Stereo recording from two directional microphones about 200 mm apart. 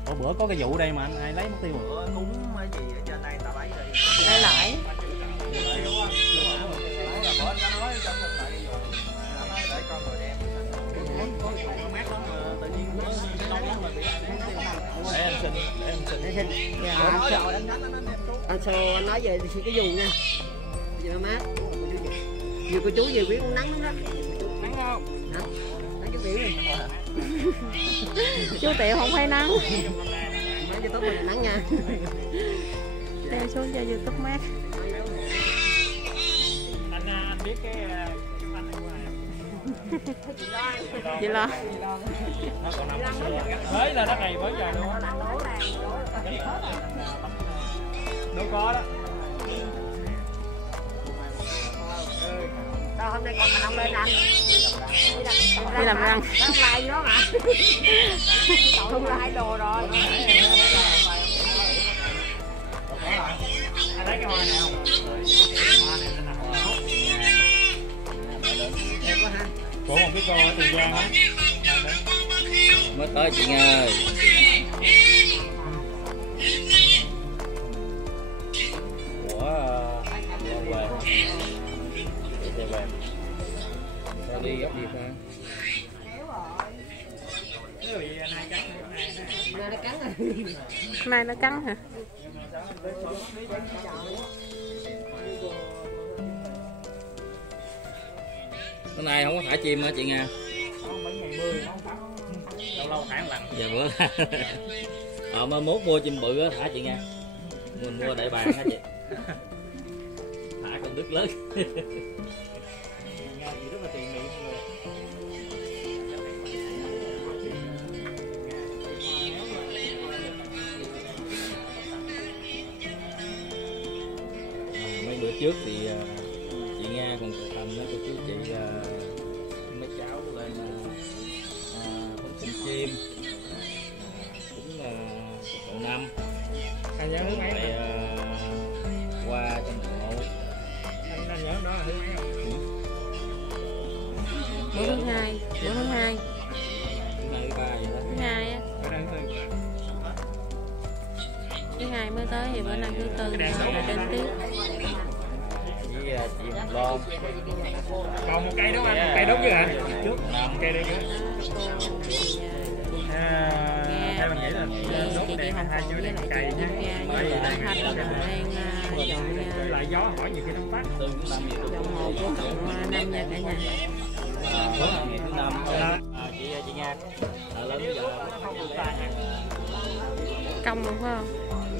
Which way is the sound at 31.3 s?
65° right (ahead or behind).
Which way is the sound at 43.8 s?
30° left (ahead or behind).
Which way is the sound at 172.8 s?
5° right (ahead or behind).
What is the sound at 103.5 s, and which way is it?
Speech, 50° left (ahead or behind).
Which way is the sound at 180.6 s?
5° left (ahead or behind).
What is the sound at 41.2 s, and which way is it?
Speech, 5° right (ahead or behind).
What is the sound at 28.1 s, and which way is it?
Speech, 15° right (ahead or behind).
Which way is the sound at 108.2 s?
50° left (ahead or behind).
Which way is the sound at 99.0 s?
55° left (ahead or behind).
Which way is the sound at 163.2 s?
60° left (ahead or behind).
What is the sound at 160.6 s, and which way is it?
Speech, 50° left (ahead or behind).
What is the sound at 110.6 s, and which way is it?
Music, 50° left (ahead or behind).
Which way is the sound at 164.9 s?
Centre (ahead or behind).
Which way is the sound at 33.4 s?
15° right (ahead or behind).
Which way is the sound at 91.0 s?
15° left (ahead or behind).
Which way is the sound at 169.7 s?
60° left (ahead or behind).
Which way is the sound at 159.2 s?
50° left (ahead or behind).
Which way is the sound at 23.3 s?
60° right (ahead or behind).